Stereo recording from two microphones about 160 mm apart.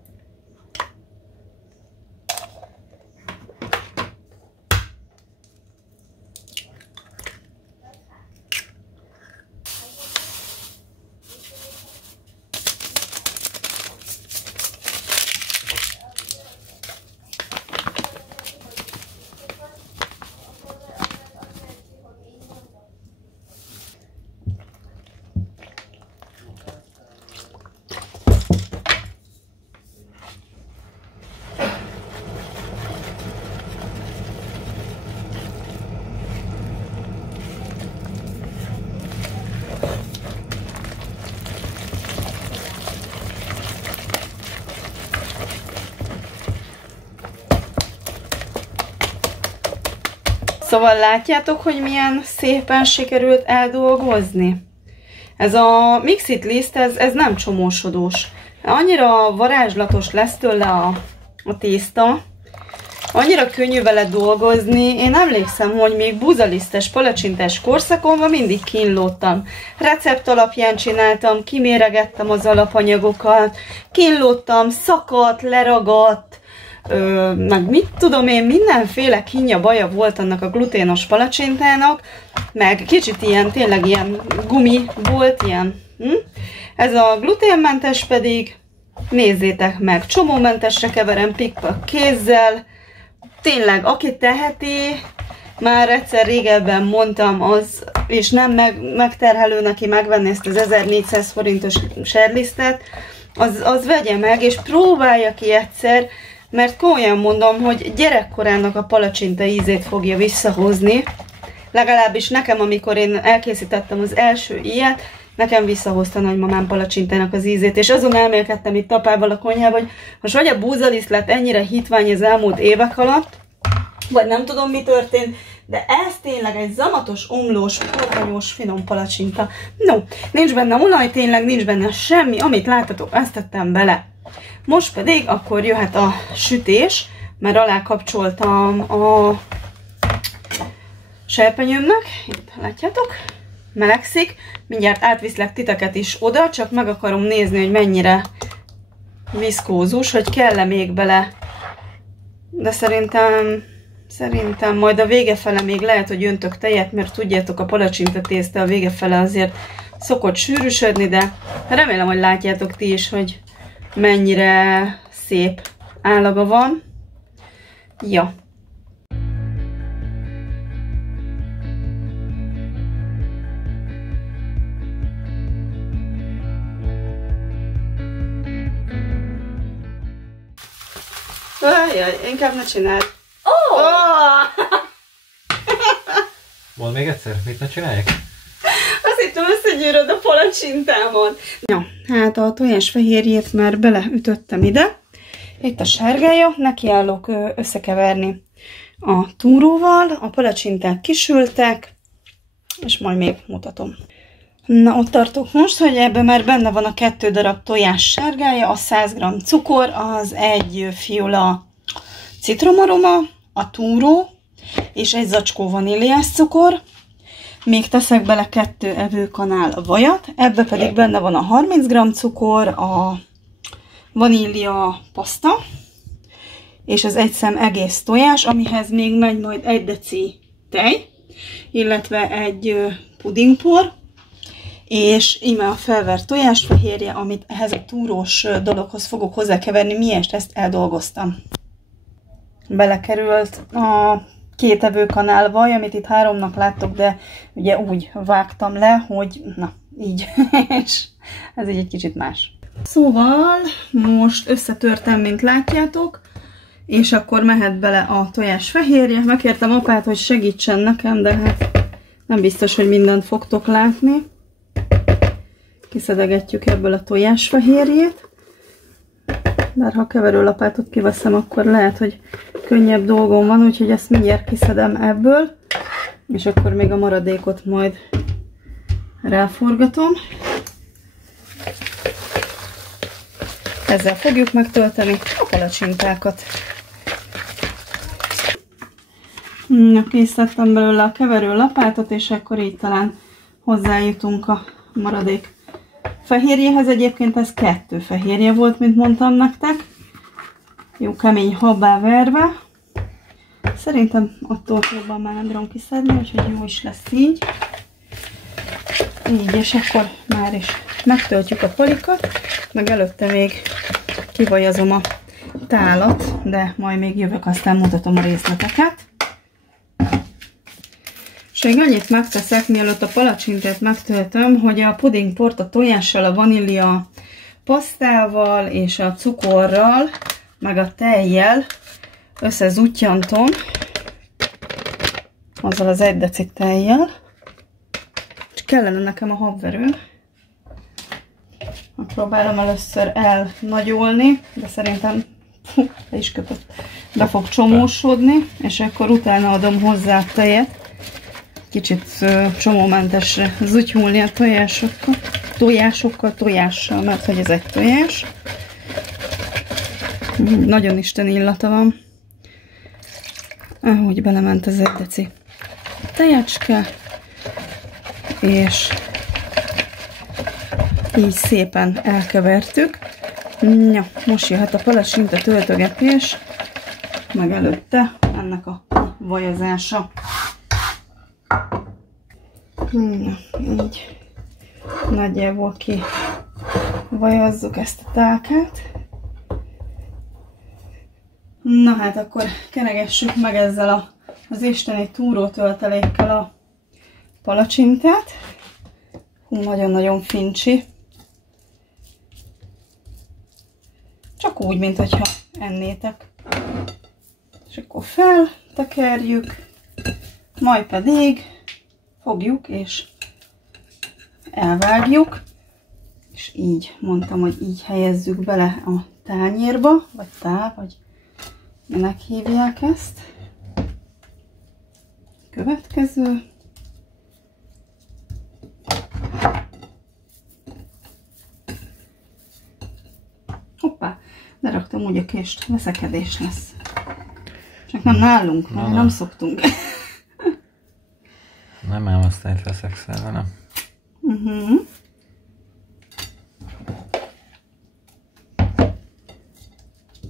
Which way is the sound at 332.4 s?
80° left.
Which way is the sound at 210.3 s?
5° left (ahead or behind).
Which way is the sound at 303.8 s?
40° left (ahead or behind).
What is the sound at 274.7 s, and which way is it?
Speech, 20° left (ahead or behind).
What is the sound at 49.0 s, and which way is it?
Typewriter, 10° right (ahead or behind).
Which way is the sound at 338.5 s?
90° left.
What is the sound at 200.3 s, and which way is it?
Speech, 5° left (ahead or behind).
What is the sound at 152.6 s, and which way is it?
Speech, centre (ahead or behind).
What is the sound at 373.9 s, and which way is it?
Speech, 75° left (ahead or behind).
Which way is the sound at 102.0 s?
10° left (ahead or behind).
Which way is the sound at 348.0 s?
40° left (ahead or behind).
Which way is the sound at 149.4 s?
Centre (ahead or behind).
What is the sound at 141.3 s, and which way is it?
Speech, 10° left (ahead or behind).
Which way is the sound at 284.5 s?
65° left (ahead or behind).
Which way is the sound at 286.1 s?
65° left (ahead or behind).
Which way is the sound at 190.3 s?
65° right (ahead or behind).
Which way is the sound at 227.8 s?
10° right (ahead or behind).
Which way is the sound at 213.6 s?
5° right (ahead or behind).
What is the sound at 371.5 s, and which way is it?
Speech, 75° left (ahead or behind).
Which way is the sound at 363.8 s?
80° left.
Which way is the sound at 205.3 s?
15° right (ahead or behind).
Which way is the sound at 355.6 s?
75° left (ahead or behind).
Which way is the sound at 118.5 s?
15° left (ahead or behind).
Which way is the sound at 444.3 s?
45° left (ahead or behind).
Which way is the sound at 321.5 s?
70° left (ahead or behind).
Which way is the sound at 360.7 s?
70° left (ahead or behind).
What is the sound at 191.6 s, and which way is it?
Speech, centre (ahead or behind).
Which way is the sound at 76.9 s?
15° left (ahead or behind).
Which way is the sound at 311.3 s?
65° left (ahead or behind).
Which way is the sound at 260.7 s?
40° left (ahead or behind).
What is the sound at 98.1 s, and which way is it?
Speech, 25° left (ahead or behind).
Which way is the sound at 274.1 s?
Centre (ahead or behind).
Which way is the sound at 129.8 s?
10° left (ahead or behind).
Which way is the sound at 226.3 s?
15° right (ahead or behind).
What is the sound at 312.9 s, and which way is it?
Speech, 80° left.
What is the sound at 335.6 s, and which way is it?
Speech, 40° left (ahead or behind).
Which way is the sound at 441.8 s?
10° right (ahead or behind).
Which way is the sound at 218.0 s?
5° right (ahead or behind).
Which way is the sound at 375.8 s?
90° left.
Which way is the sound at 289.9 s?
35° left (ahead or behind).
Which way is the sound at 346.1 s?
45° left (ahead or behind).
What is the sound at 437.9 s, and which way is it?
Speech, 55° left (ahead or behind).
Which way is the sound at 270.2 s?
25° left (ahead or behind).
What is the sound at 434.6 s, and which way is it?
Speech, 55° left (ahead or behind).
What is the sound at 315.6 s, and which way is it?
Speech, 90° left.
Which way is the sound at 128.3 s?
20° right (ahead or behind).